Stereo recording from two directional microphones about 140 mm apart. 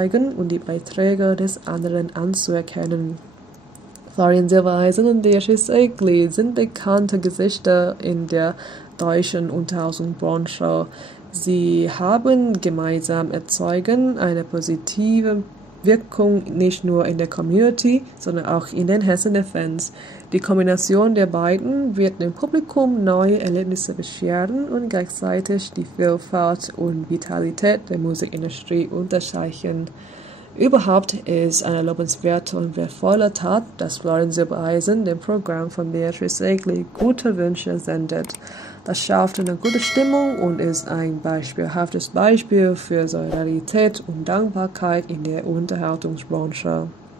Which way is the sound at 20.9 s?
35° right (ahead or behind).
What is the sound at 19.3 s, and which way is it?
A woman's voice, 50° right (ahead or behind).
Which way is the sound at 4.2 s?
35° right (ahead or behind).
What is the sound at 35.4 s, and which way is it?
Speech, 20° right (ahead or behind).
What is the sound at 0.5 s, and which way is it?
A woman's voice, 35° right (ahead or behind).